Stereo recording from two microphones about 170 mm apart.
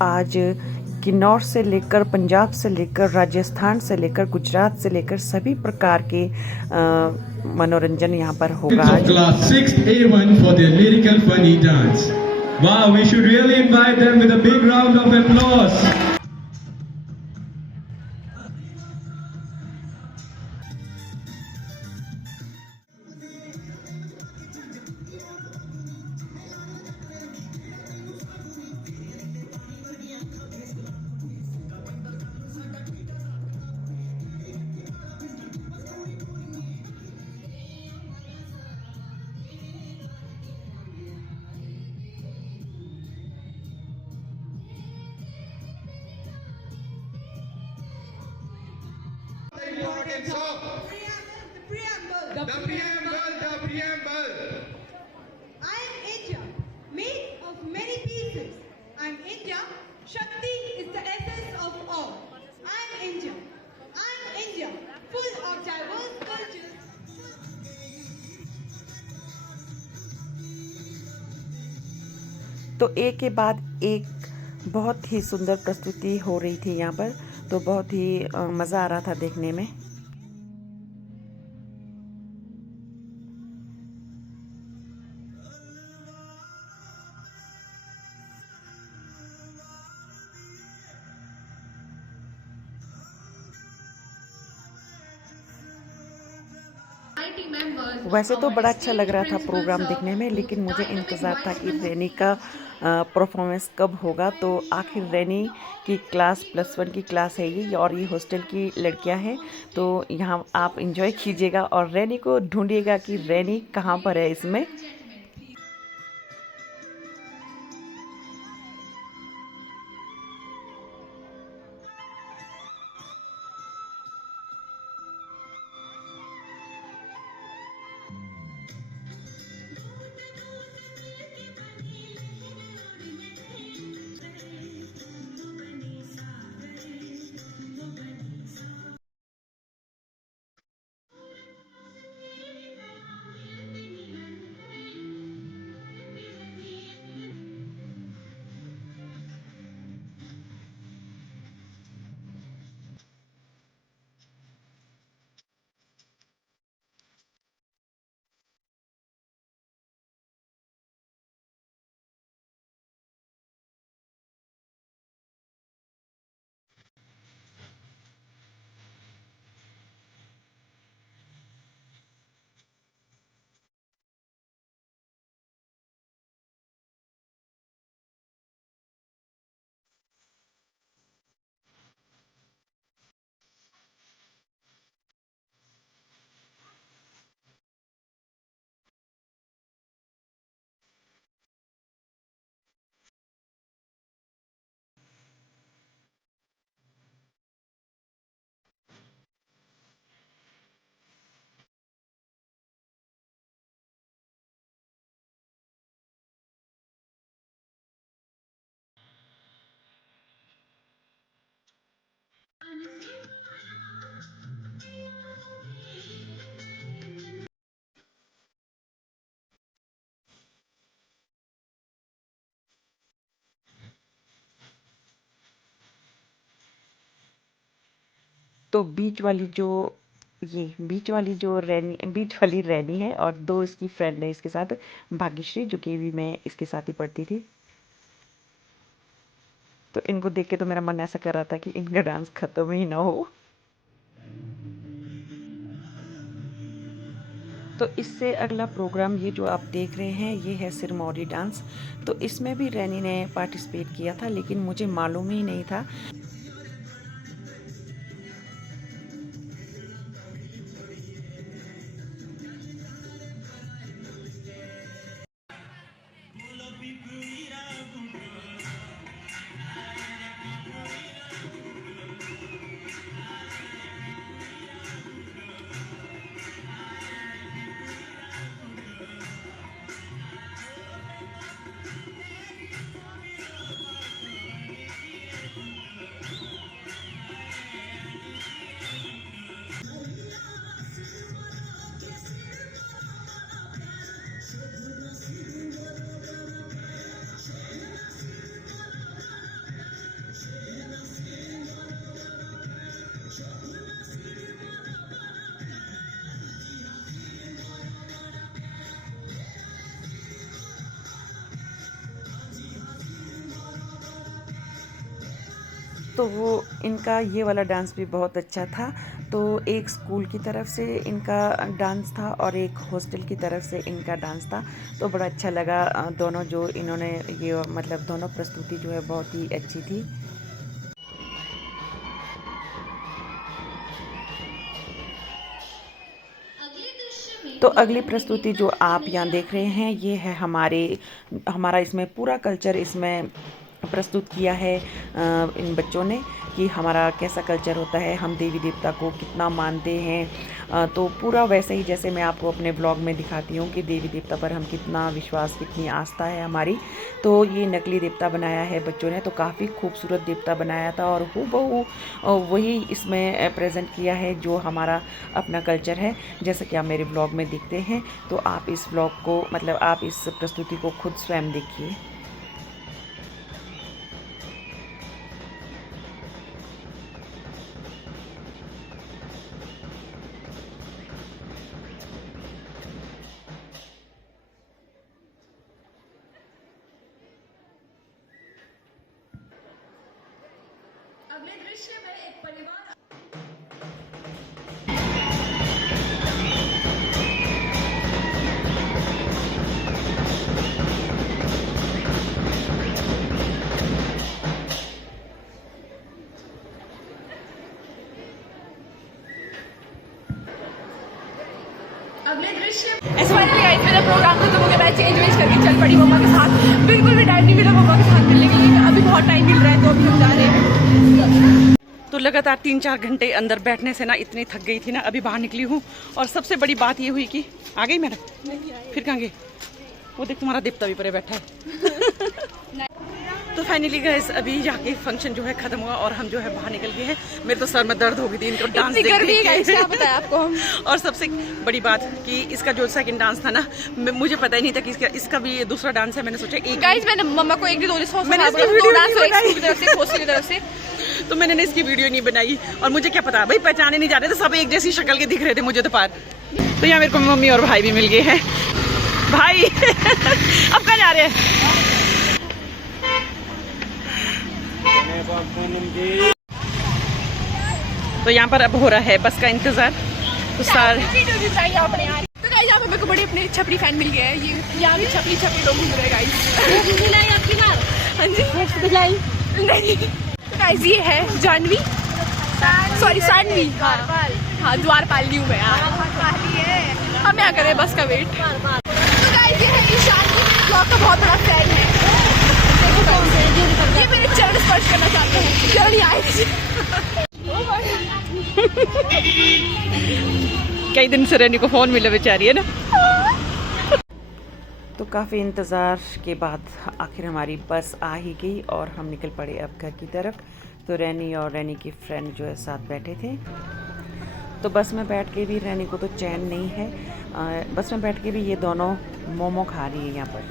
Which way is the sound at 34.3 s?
35° right (ahead or behind).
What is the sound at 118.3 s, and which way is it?
Music, 25° right (ahead or behind).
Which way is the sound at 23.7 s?
45° right (ahead or behind).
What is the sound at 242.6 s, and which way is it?
Speech, 10° left (ahead or behind).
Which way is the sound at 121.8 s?
35° right (ahead or behind).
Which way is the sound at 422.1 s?
Centre (ahead or behind).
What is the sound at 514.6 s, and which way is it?
A woman's voice, 10° left (ahead or behind).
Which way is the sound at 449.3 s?
15° right (ahead or behind).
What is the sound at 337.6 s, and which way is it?
A woman's voice, 10° left (ahead or behind).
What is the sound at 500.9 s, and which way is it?
A woman's voice, 10° left (ahead or behind).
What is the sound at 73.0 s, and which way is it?
Speech, 15° left (ahead or behind).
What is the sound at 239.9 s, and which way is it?
Speech, centre (ahead or behind).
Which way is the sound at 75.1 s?
15° left (ahead or behind).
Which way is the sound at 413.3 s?
10° right (ahead or behind).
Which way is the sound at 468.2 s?
Centre (ahead or behind).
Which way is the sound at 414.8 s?
15° right (ahead or behind).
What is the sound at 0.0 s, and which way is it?
A woman's voice, 15° left (ahead or behind).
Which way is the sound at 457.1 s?
15° left (ahead or behind).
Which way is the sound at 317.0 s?
15° left (ahead or behind).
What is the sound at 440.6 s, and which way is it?
A man's voice, 10° right (ahead or behind).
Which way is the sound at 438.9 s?
10° left (ahead or behind).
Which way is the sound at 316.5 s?
50° left (ahead or behind).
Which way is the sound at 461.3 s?
90° right.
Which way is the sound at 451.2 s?
25° right (ahead or behind).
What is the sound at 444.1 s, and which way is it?
A man's voice, 10° right (ahead or behind).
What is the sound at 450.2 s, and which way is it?
Speech, 5° left (ahead or behind).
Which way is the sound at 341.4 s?
10° left (ahead or behind).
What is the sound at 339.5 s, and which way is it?
Music, 5° right (ahead or behind).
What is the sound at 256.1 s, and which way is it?
Music, 75° right (ahead or behind).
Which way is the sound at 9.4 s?
55° right (ahead or behind).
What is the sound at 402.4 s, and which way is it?
Music, 10° right (ahead or behind).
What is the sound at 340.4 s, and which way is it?
Music, 5° left (ahead or behind).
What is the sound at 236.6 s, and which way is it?
Speech, centre (ahead or behind).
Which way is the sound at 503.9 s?
10° left (ahead or behind).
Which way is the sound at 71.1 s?
30° right (ahead or behind).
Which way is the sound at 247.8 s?
10° left (ahead or behind).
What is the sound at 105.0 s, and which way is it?
Speech, 5° left (ahead or behind).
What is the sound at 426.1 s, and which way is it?
Speech, 10° left (ahead or behind).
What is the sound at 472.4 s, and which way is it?
Vehicle, 30° left (ahead or behind).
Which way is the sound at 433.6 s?
5° right (ahead or behind).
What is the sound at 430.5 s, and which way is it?
Speech, 5° left (ahead or behind).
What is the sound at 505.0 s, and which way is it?
A woman's voice, 10° left (ahead or behind).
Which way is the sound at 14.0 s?
90° right.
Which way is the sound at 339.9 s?
10° left (ahead or behind).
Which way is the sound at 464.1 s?
10° right (ahead or behind).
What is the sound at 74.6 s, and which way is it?
Speech, centre (ahead or behind).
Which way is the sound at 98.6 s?
20° left (ahead or behind).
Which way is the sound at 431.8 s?
15° left (ahead or behind).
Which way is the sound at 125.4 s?
30° right (ahead or behind).